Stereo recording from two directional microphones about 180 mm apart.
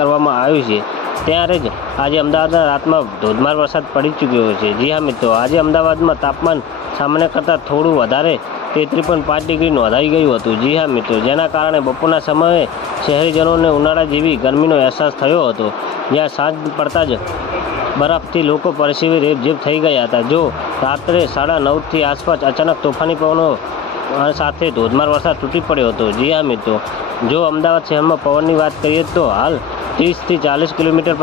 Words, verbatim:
કરવામાં આવ્યું છે ત્યારે જ આજે અમદાવાદના રાતમાં ધોધમાર વરસાદ પડી ચૂક્યો છે। જી હા મિત્રો, આજે અમદાવાદમાં તાપમાન સામાન્ય કરતાં થોડું વધારે તેત્રીસ પોઈન્ટ પાંચ ડિગ્રી નોંધાઈ ગયું હતું। જી હા મિત્રો, જેના કારણે બપોરના સમયે શહેરીજનોને ઉનાળા જેવી ગરમીનો અહેસાસ થયો હતો, જ્યાં સાંજ પડતા જ બરફથી લોકો પરસેવી રેબઝેબ થઈ ગયા હતા। જો રાત્રે સાડા નવથી આસપાસ અચાનક તોફાની પવનો સાથે ધોધમાર વરસાદ તૂટી પડ્યો હતો। જી હા મિત્રો, જો અમદાવાદ શહેરમાં પવનની વાત કરીએ તો હાલ ત્રીસથી ચાલીસ કિલોમીટર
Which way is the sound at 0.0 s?
30° left (ahead or behind).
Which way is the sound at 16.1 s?
30° left (ahead or behind).